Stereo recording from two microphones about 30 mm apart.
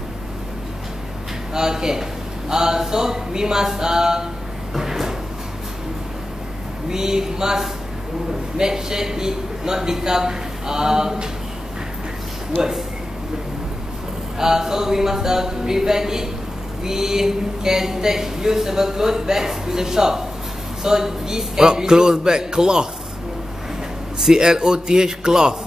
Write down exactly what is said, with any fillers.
Okay. Uh, so we must uh, we must make sure it not become uh, worse. Uh, so we must uh, prevent it. We can take usable cloth bags to the shop. So this can. Oh, cloth bag, cloth. C L O T H, cloth.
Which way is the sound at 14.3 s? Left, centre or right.
Centre.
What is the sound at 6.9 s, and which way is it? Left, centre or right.
A man's voice, centre.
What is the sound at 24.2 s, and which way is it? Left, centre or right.
A man's voice, right.